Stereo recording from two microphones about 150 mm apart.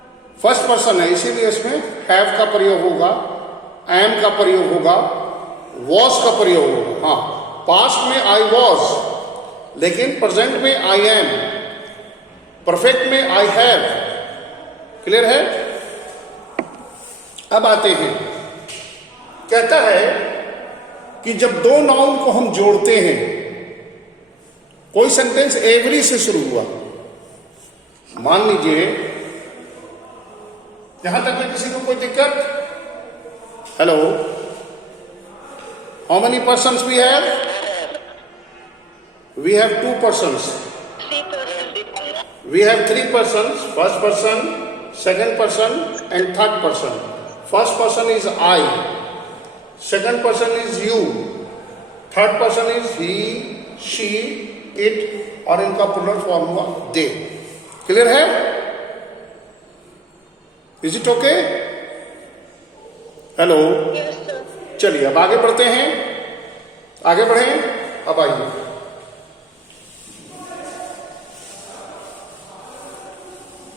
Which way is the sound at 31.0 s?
20° left (ahead or behind).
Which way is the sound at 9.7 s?
25° left (ahead or behind).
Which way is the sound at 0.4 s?
30° left (ahead or behind).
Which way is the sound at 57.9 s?
30° left (ahead or behind).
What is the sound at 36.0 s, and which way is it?
A man's voice, 30° left (ahead or behind).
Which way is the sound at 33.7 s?
30° left (ahead or behind).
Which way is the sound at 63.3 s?
35° left (ahead or behind).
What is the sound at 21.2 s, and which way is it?
A man's voice, 35° left (ahead or behind).